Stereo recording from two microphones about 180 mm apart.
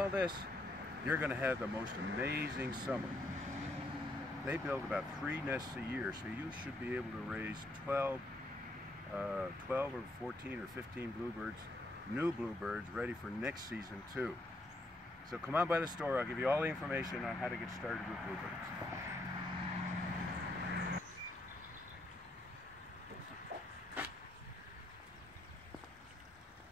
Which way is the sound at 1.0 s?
5° right (ahead or behind).